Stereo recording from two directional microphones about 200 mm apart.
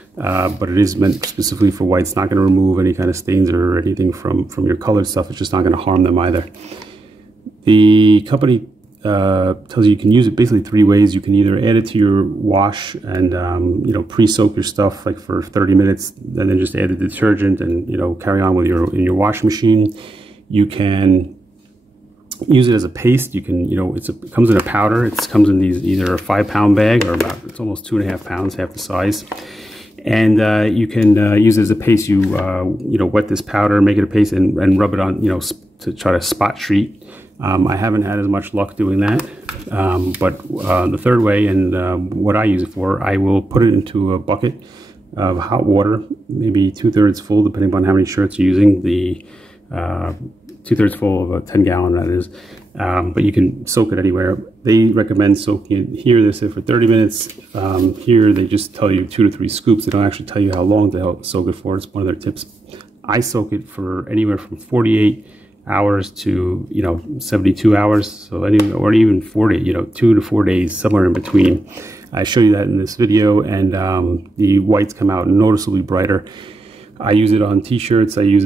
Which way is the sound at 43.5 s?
25° right (ahead or behind).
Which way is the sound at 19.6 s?
25° right (ahead or behind).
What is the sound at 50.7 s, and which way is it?
Speech, 10° left (ahead or behind).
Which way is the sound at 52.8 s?
Centre (ahead or behind).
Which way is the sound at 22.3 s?
25° right (ahead or behind).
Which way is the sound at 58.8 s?
30° right (ahead or behind).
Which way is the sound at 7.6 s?
25° right (ahead or behind).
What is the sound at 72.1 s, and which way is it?
Speech, 20° right (ahead or behind).